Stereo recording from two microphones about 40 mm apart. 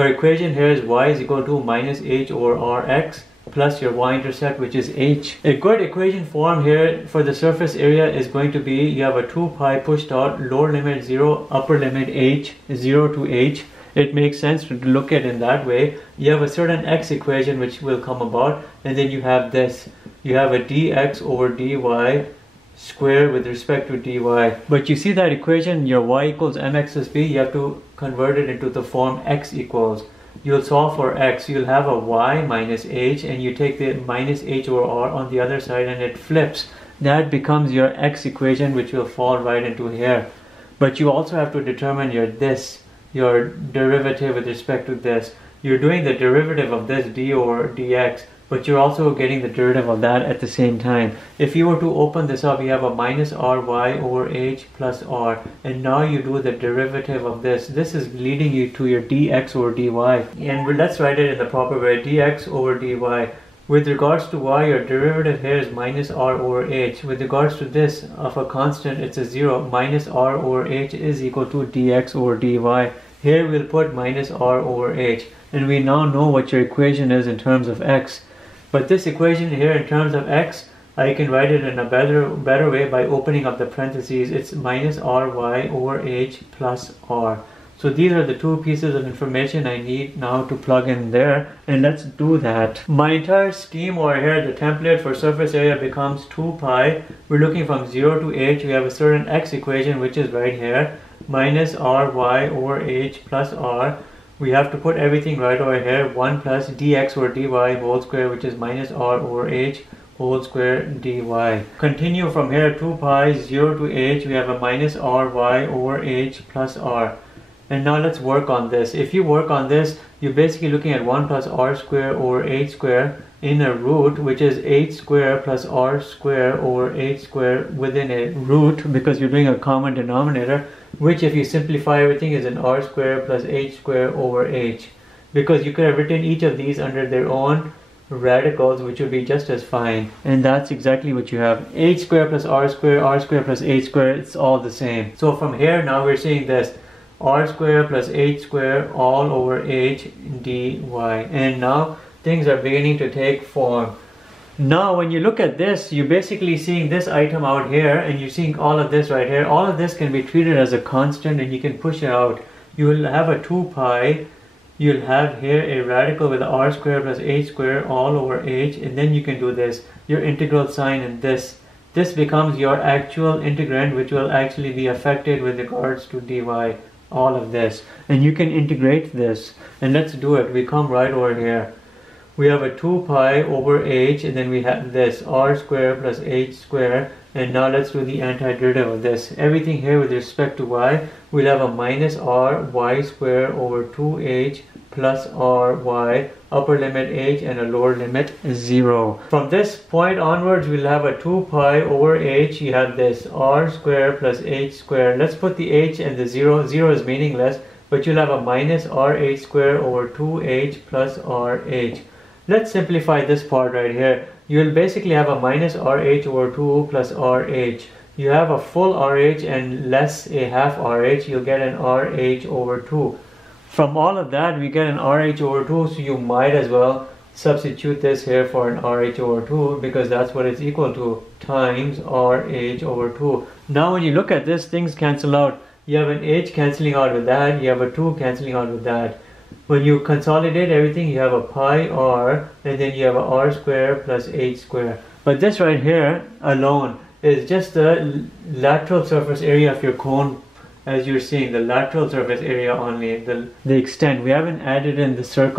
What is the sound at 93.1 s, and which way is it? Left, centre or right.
Speech, centre.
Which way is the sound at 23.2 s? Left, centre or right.
Centre.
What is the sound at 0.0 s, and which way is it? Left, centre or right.
Speech, centre.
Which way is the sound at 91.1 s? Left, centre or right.
Centre.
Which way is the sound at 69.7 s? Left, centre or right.
Centre.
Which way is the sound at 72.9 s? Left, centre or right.
Centre.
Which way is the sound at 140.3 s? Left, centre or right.
Centre.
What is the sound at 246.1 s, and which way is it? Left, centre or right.
Speech, centre.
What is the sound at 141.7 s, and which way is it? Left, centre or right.
Speech, centre.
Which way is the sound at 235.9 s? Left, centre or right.
Centre.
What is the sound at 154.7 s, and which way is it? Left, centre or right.
Speech, centre.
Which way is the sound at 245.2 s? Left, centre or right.
Centre.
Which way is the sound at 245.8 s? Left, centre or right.
Right.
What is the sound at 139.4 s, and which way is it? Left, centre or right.
Speech, centre.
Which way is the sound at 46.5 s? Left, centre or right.
Centre.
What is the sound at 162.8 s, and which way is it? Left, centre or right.
Speech, centre.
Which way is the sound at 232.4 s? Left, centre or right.
Centre.